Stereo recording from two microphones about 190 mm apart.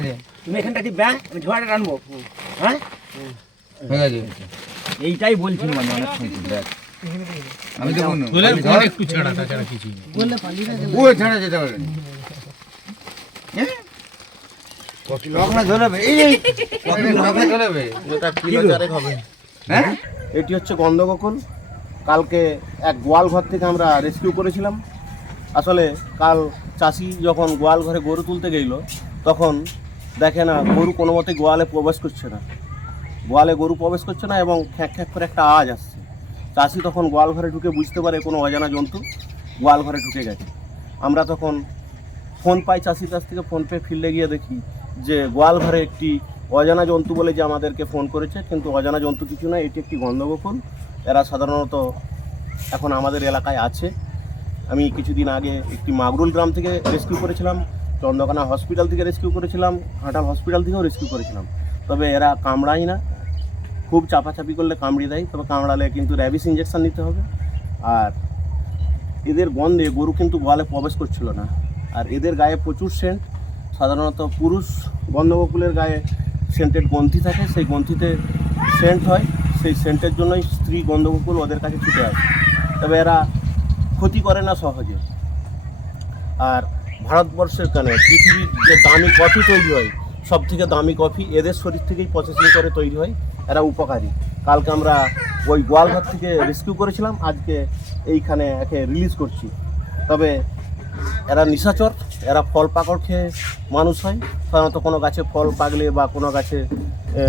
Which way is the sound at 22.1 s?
20° left (ahead or behind).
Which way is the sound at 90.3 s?
20° left (ahead or behind).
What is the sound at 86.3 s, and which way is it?
A man's voice, 15° left (ahead or behind).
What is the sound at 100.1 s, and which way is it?
Speech, 15° left (ahead or behind).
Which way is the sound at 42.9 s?
15° left (ahead or behind).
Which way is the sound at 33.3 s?
20° left (ahead or behind).